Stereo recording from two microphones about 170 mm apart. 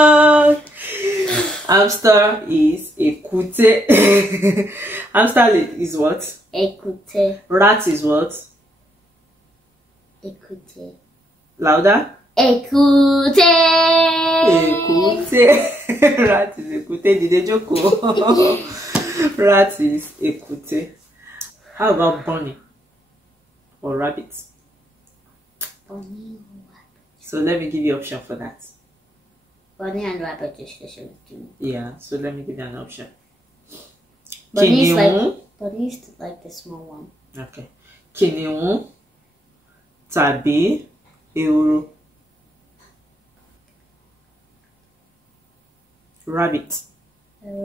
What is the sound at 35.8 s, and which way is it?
A woman's voice, centre (ahead or behind).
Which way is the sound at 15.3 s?
15° right (ahead or behind).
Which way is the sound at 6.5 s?
Centre (ahead or behind).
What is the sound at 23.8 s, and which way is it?
Speech, 15° right (ahead or behind).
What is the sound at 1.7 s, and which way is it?
Speech, 20° right (ahead or behind).